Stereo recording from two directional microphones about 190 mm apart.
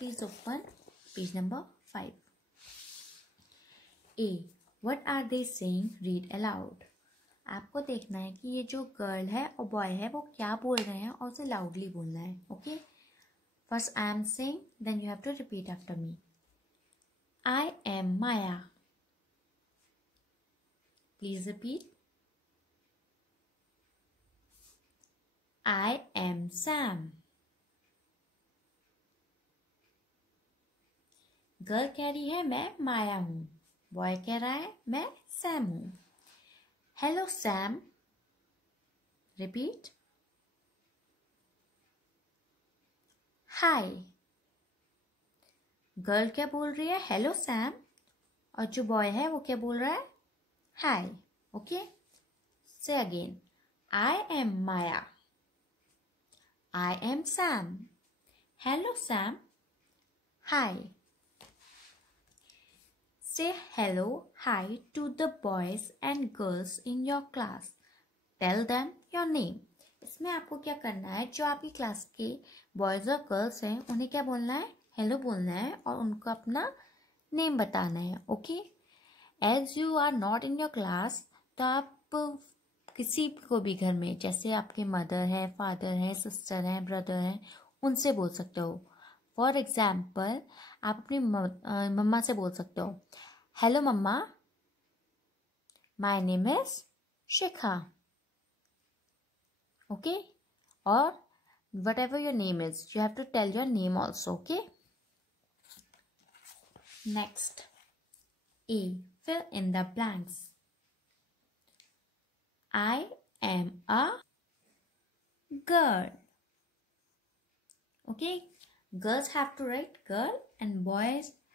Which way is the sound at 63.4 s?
20° left (ahead or behind).